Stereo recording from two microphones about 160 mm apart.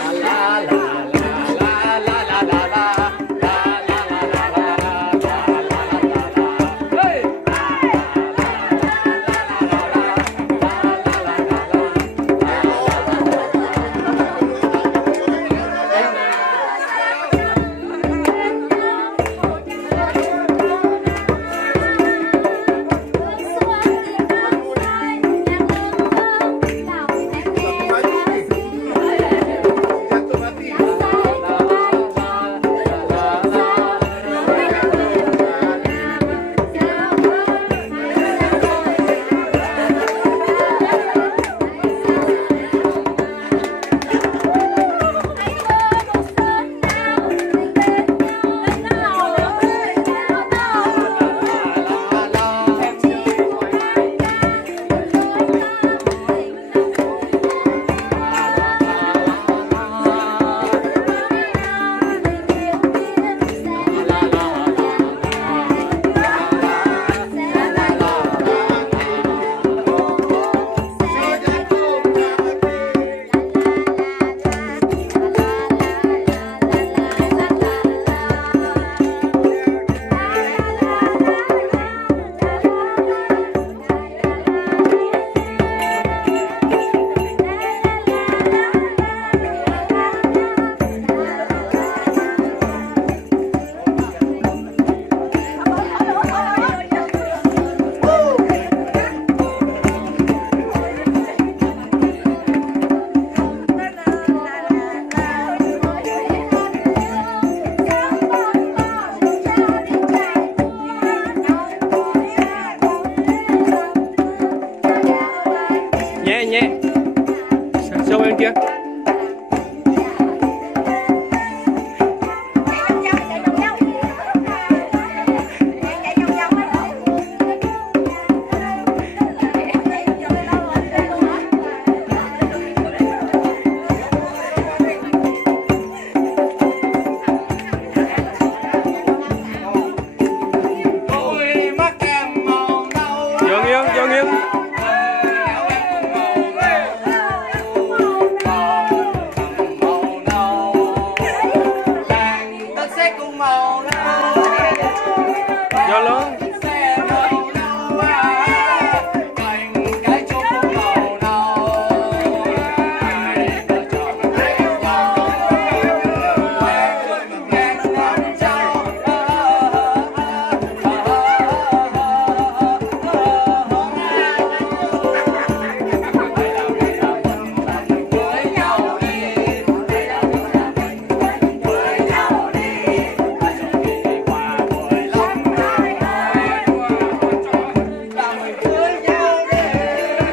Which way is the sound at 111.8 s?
20° right (ahead or behind).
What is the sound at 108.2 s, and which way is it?
Music, 25° right (ahead or behind).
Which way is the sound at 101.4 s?
30° right (ahead or behind).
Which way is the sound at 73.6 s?
Centre (ahead or behind).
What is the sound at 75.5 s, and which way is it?
Music, centre (ahead or behind).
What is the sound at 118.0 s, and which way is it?
Music, centre (ahead or behind).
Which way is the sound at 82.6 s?
10° right (ahead or behind).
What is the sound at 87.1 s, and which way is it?
Music, 15° right (ahead or behind).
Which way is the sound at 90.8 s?
20° right (ahead or behind).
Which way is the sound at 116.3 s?
Centre (ahead or behind).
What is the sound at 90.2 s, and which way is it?
Music, 35° right (ahead or behind).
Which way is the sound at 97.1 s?
20° right (ahead or behind).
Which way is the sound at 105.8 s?
25° right (ahead or behind).